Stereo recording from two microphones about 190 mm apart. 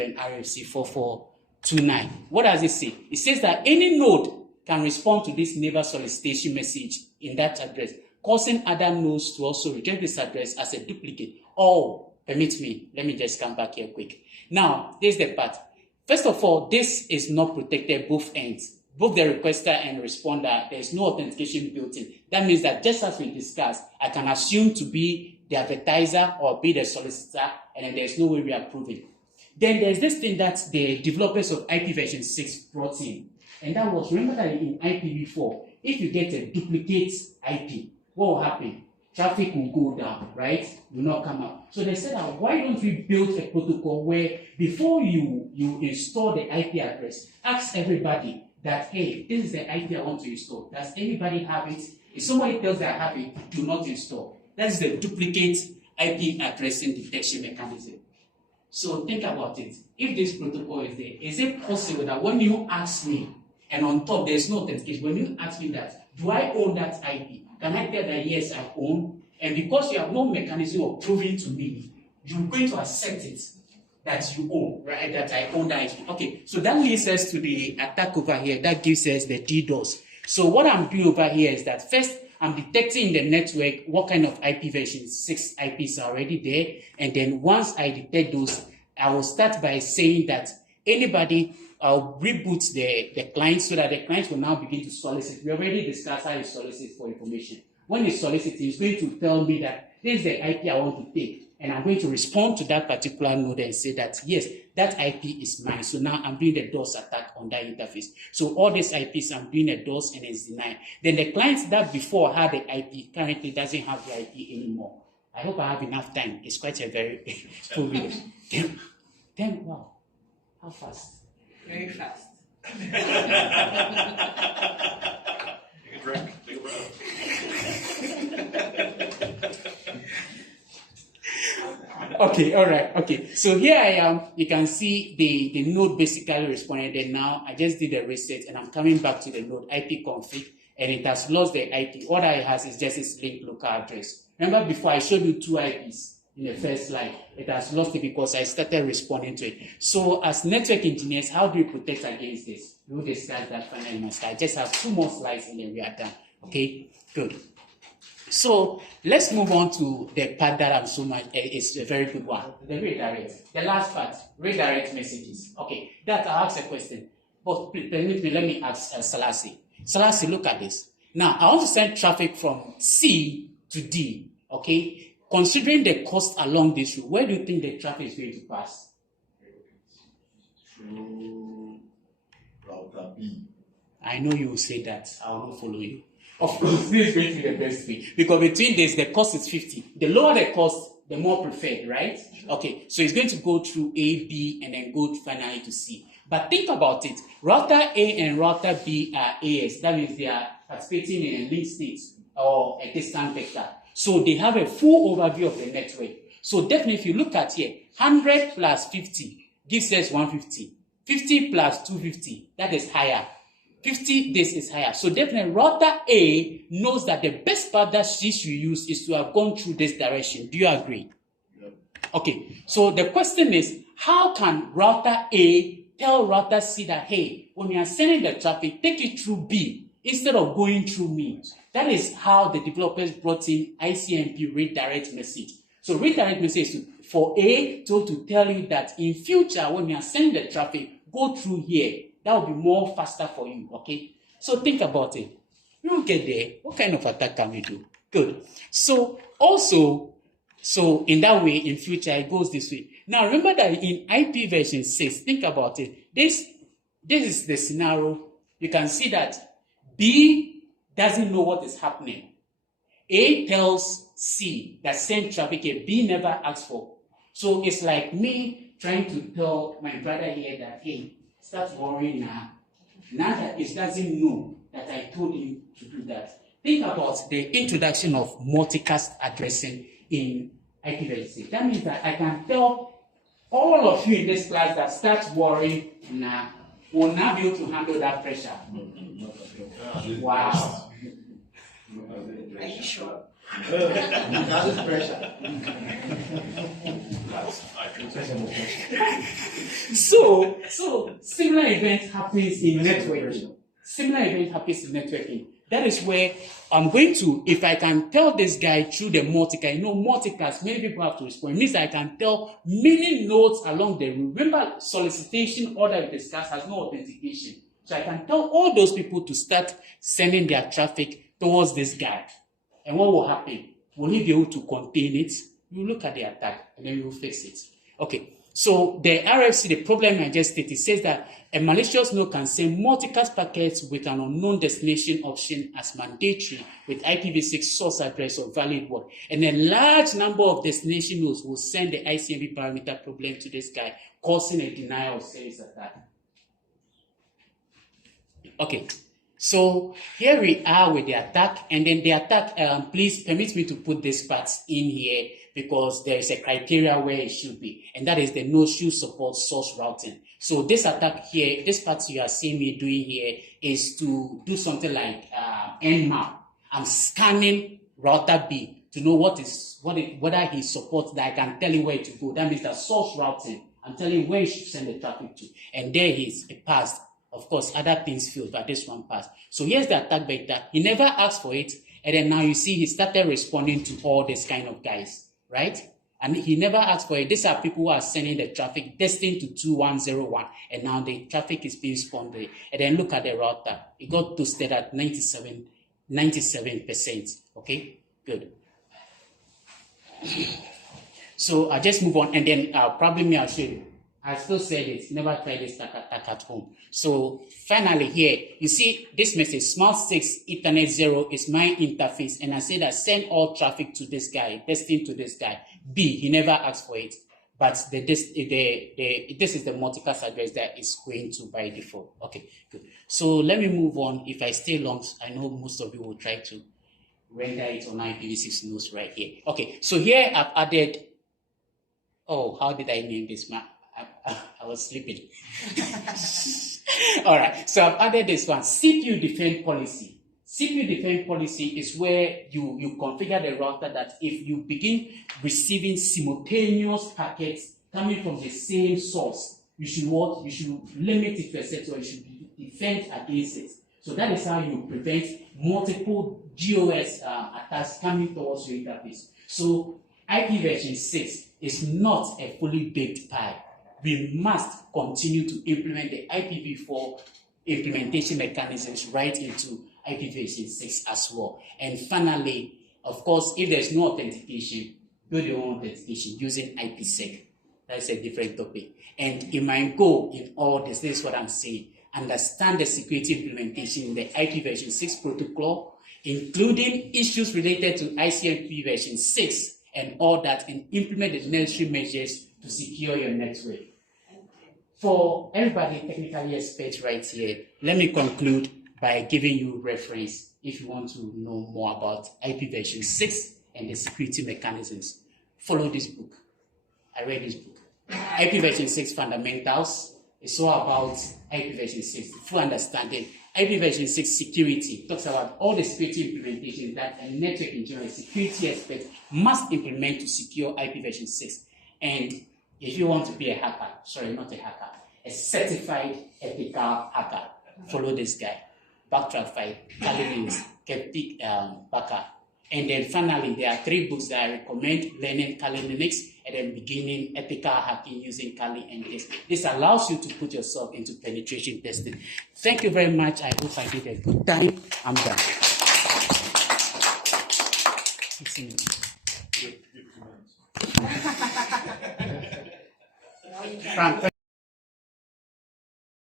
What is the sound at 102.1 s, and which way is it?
Speech, 45° right (ahead or behind).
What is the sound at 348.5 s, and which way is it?
Speech, 45° right (ahead or behind).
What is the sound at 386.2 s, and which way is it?
Speech, 50° right (ahead or behind).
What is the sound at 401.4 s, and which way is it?
Speech, 45° right (ahead or behind).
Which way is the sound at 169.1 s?
40° right (ahead or behind).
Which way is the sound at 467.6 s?
30° right (ahead or behind).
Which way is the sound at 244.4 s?
30° right (ahead or behind).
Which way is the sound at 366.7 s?
50° right (ahead or behind).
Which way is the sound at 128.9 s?
45° right (ahead or behind).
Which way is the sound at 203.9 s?
30° right (ahead or behind).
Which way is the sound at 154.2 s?
45° right (ahead or behind).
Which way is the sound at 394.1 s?
45° right (ahead or behind).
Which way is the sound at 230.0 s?
30° right (ahead or behind).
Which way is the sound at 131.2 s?
40° right (ahead or behind).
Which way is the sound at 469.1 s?
45° right (ahead or behind).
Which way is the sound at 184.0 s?
45° right (ahead or behind).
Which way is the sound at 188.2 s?
40° right (ahead or behind).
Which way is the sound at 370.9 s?
50° right (ahead or behind).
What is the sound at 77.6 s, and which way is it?
Speech, 55° right (ahead or behind).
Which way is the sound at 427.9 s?
50° right (ahead or behind).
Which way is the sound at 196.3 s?
35° right (ahead or behind).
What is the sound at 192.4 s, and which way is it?
Speech, 35° right (ahead or behind).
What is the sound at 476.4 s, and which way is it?
Speech, 45° right (ahead or behind).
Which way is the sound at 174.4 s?
45° right (ahead or behind).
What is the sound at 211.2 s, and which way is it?
A woman's voice, 30° right (ahead or behind).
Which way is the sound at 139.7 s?
45° right (ahead or behind).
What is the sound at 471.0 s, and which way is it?
Speech, 45° right (ahead or behind).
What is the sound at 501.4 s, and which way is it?
Speech, 50° right (ahead or behind).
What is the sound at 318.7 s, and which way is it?
Speech, 40° right (ahead or behind).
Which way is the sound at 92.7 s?
45° right (ahead or behind).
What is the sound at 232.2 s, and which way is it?
Speech, 30° right (ahead or behind).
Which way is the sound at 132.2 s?
45° right (ahead or behind).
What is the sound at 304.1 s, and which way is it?
Speech, 35° right (ahead or behind).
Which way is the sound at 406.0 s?
45° right (ahead or behind).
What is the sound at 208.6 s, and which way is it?
A woman's voice, 30° right (ahead or behind).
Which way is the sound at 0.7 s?
35° right (ahead or behind).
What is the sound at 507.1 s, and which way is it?
Speech, 45° right (ahead or behind).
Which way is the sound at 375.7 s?
40° right (ahead or behind).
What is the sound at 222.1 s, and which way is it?
A woman's voice, 35° right (ahead or behind).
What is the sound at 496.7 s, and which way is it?
Speech, 50° right (ahead or behind).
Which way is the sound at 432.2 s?
30° right (ahead or behind).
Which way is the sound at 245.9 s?
50° right (ahead or behind).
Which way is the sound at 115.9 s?
40° right (ahead or behind).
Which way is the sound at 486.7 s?
45° right (ahead or behind).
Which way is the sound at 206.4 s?
25° right (ahead or behind).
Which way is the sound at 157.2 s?
45° right (ahead or behind).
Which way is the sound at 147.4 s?
45° right (ahead or behind).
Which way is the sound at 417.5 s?
45° right (ahead or behind).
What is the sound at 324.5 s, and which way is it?
Speech, 40° right (ahead or behind).